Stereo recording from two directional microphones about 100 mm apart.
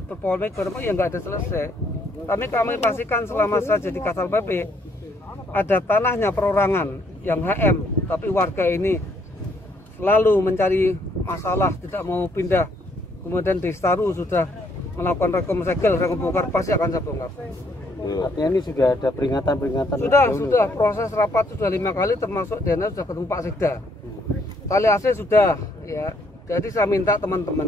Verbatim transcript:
Polmek Beremuk yang nggak ada selesai. Kami kami pastikan selama saya jadi Kasal P P ada tanahnya perorangan yang H M, tapi warga ini selalu mencari masalah, tidak mau pindah. Kemudian Destaru sudah melakukan rekom segel, rekom bongkar, pasti akan saya bongkar. Artinya ini sudah ada peringatan-peringatan. Sudah, dulu. sudah proses rapat sudah lima kali, termasuk D N A sudah ketemu Pak Sekda. Tali A C sudah, ya. Jadi saya minta teman-teman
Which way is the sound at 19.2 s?
40° left (ahead or behind).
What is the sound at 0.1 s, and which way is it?
A man's voice, 15° left (ahead or behind).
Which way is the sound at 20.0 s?
25° left (ahead or behind).